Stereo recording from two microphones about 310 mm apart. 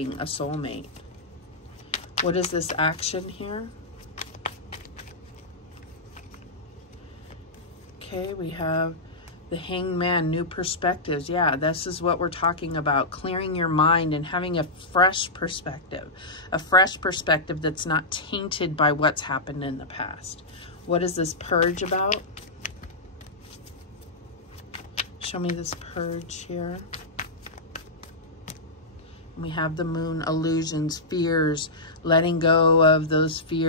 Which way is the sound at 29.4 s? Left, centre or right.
Centre.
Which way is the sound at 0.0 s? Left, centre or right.
Centre.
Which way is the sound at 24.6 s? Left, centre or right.
Centre.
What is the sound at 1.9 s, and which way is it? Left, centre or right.
Speech, left.